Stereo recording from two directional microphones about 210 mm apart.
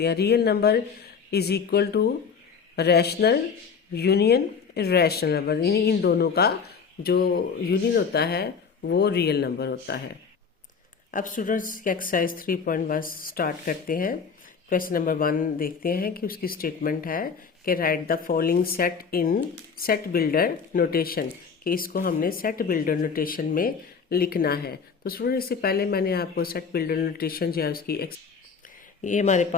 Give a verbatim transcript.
Real number is equal to rational union irrational number, यानी इन दोनों का जो यूनियन होता है वो रियल नंबर होता है। अब students exercise three point one start करते हैं। क्वेश्चन नंबर वन देखते हैं कि उसकी स्टेटमेंट है कि right the following set in set builder notation, कि इसको हमने सेट बिल्डर नोटेशन में लिखना है। तो स्टूडेंट इससे पहले मैंने आपको सेट बिल्डर नोटेशन जो है उसकी ये हमारे पास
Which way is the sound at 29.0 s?
35° left (ahead or behind).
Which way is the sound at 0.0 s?
50° left (ahead or behind).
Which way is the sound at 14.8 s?
40° left (ahead or behind).